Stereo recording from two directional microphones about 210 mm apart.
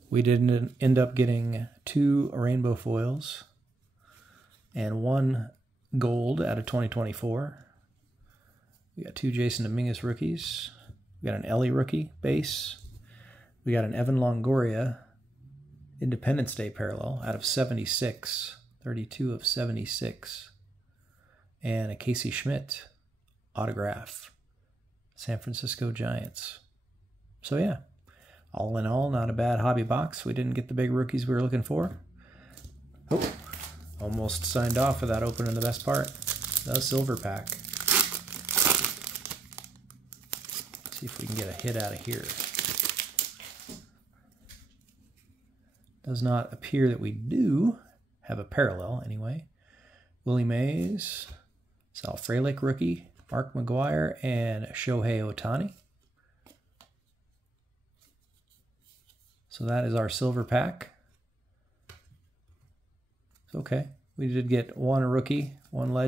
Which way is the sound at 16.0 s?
5° left (ahead or behind).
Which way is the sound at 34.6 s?
10° right (ahead or behind).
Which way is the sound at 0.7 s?
10° right (ahead or behind).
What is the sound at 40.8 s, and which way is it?
Speech, 10° right (ahead or behind).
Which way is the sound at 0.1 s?
30° right (ahead or behind).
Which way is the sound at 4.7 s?
5° right (ahead or behind).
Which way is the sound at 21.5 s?
5° right (ahead or behind).